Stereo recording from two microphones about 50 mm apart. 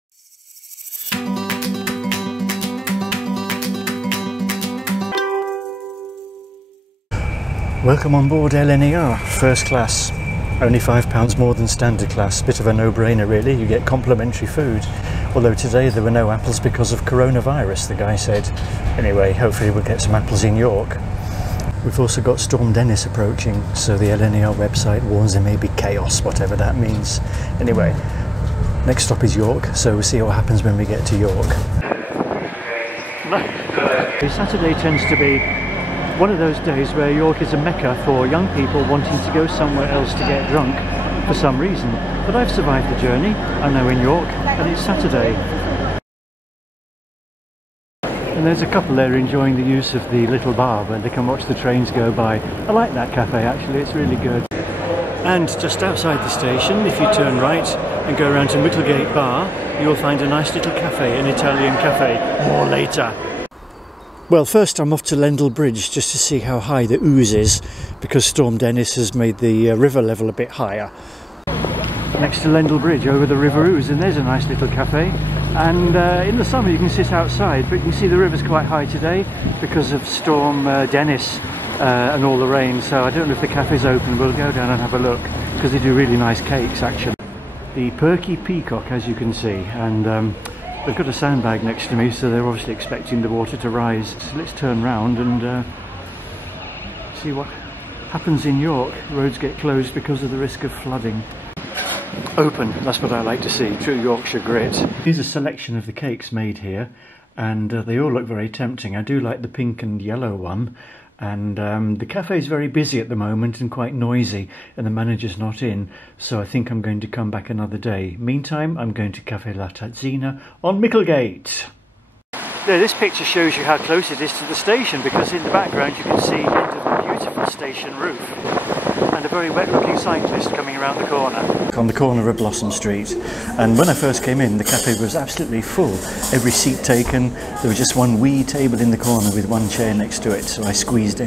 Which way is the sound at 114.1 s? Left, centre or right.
Left.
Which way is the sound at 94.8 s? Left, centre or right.
Right.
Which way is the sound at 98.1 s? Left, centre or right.
Left.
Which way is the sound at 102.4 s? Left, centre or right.
Right.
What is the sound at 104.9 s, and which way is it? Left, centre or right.
Speech, left.